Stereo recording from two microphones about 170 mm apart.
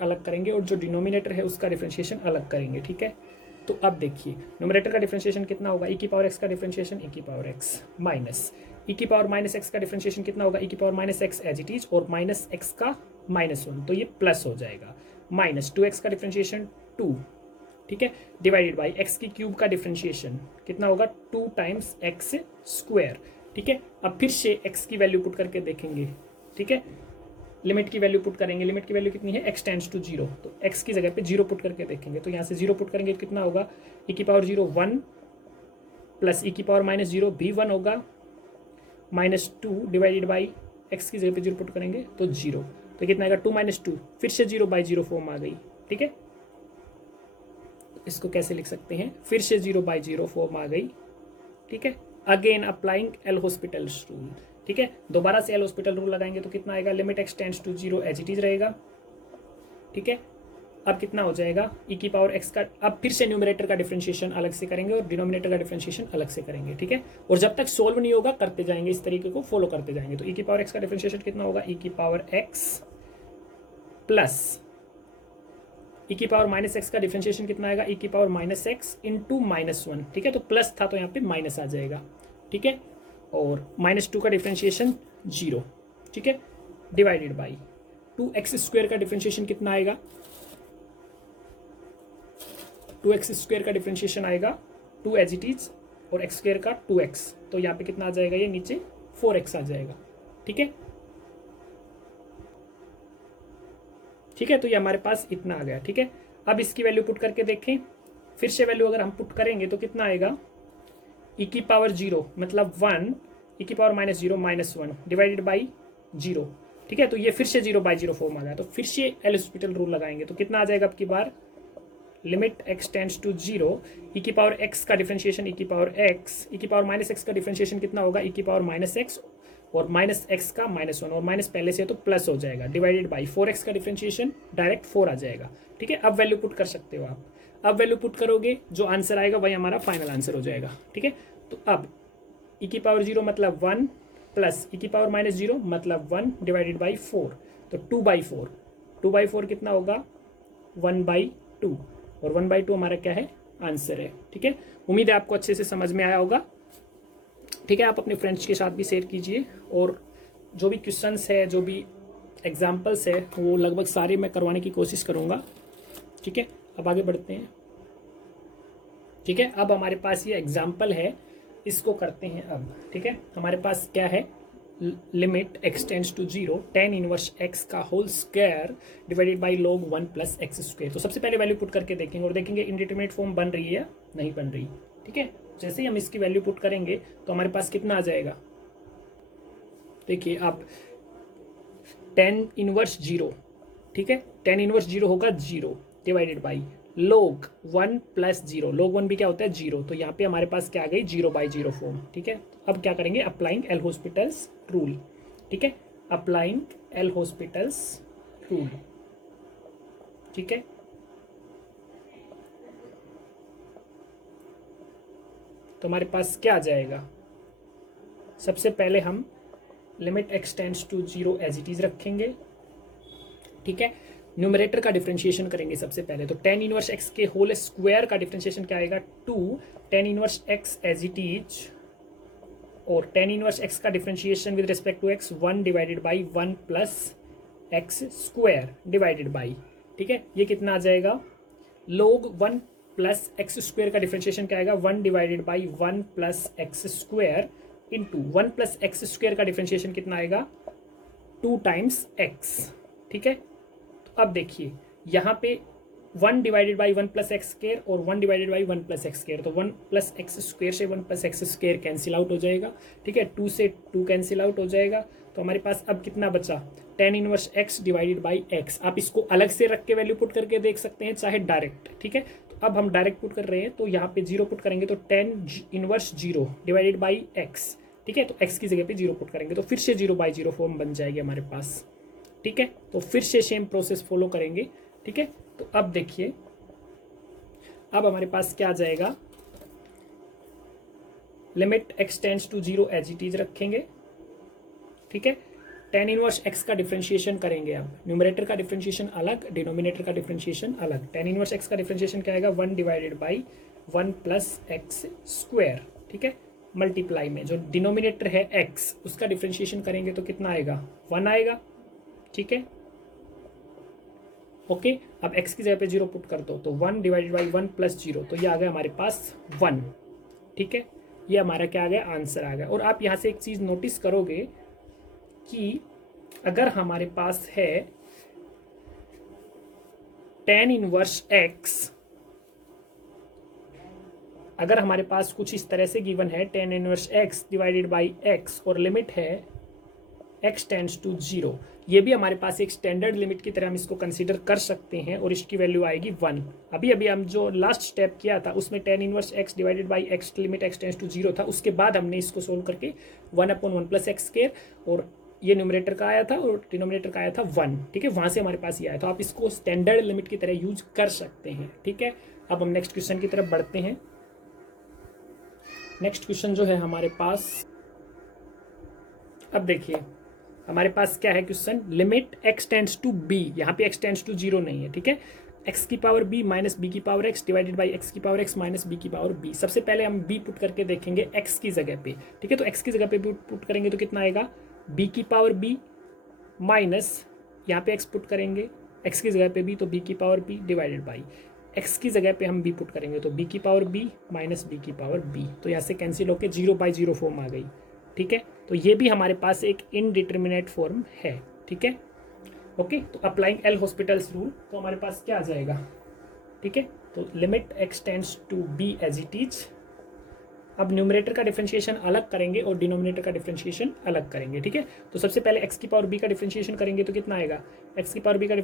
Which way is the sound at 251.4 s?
50° left (ahead or behind).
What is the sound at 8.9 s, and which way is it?
Speech, 60° left (ahead or behind).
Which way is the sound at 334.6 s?
65° left (ahead or behind).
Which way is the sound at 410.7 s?
70° left (ahead or behind).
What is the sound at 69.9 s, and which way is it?
Speech, 50° left (ahead or behind).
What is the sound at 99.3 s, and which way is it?
Speech, 50° left (ahead or behind).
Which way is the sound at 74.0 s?
60° left (ahead or behind).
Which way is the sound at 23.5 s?
50° left (ahead or behind).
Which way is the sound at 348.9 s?
65° left (ahead or behind).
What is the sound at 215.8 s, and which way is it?
Speech, 65° left (ahead or behind).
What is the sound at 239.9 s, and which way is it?
Speech, 50° left (ahead or behind).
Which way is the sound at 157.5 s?
70° left (ahead or behind).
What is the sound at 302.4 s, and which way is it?
Speech, 65° left (ahead or behind).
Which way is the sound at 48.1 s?
65° left (ahead or behind).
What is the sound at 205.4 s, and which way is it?
Speech, 65° left (ahead or behind).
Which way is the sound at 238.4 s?
65° left (ahead or behind).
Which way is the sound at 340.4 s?
70° left (ahead or behind).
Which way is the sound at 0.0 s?
45° left (ahead or behind).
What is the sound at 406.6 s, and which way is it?
Speech, 65° left (ahead or behind).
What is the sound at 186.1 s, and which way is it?
Speech, 50° left (ahead or behind).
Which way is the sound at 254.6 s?
60° left (ahead or behind).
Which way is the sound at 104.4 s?
50° left (ahead or behind).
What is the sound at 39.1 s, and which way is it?
Speech, 55° left (ahead or behind).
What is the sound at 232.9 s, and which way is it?
Speech, 60° left (ahead or behind).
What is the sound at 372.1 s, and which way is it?
Speech, 55° left (ahead or behind).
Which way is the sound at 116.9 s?
55° left (ahead or behind).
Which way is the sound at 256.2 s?
55° left (ahead or behind).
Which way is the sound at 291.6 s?
65° left (ahead or behind).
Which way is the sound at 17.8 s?
50° left (ahead or behind).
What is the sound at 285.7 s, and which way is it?
Speech, 60° left (ahead or behind).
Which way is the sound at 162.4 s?
50° left (ahead or behind).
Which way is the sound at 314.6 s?
50° left (ahead or behind).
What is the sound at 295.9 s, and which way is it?
Speech, 55° left (ahead or behind).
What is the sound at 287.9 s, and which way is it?
Speech, 60° left (ahead or behind).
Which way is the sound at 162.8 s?
50° left (ahead or behind).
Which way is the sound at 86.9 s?
60° left (ahead or behind).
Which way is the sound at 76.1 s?
50° left (ahead or behind).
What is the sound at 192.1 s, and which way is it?
Speech, 60° left (ahead or behind).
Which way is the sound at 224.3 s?
65° left (ahead or behind).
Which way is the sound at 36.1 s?
55° left (ahead or behind).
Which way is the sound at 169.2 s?
50° left (ahead or behind).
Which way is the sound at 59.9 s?
55° left (ahead or behind).